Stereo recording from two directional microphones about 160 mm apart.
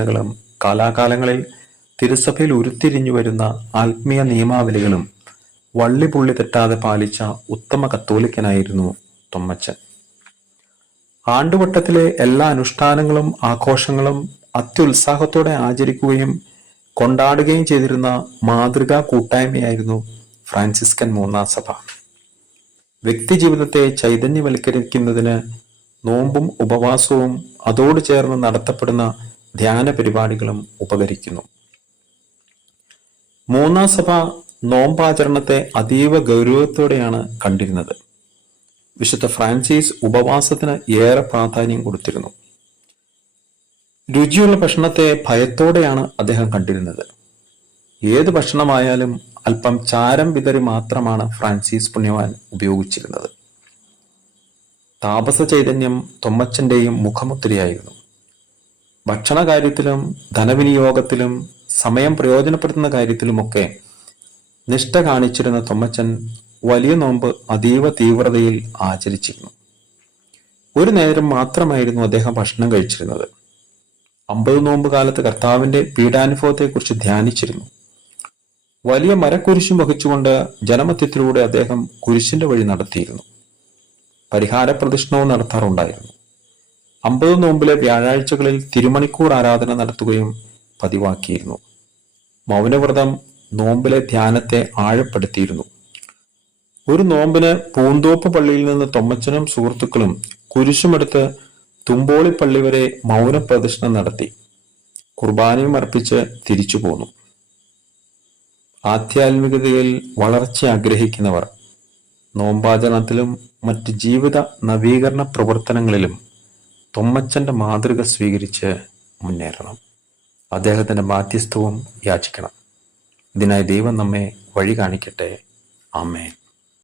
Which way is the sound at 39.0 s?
30° right (ahead or behind).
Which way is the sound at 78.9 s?
30° right (ahead or behind).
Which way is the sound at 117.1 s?
10° right (ahead or behind).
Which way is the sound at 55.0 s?
25° right (ahead or behind).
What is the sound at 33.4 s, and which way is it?
A man's voice, 25° right (ahead or behind).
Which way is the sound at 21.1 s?
20° right (ahead or behind).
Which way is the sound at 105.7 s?
30° right (ahead or behind).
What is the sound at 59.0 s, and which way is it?
A man's voice, 30° right (ahead or behind).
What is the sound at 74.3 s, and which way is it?
Speech, 30° right (ahead or behind).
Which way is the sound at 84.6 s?
35° right (ahead or behind).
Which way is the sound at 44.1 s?
35° right (ahead or behind).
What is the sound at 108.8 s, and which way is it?
A man's voice, 30° right (ahead or behind).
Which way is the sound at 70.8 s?
30° right (ahead or behind).